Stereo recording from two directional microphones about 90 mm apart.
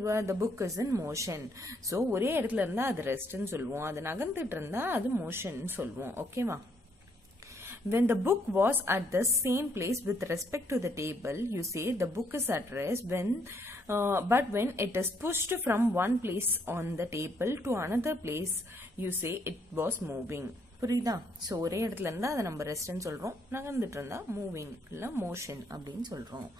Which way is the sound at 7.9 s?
25° right (ahead or behind).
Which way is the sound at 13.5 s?
30° right (ahead or behind).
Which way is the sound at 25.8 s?
55° right (ahead or behind).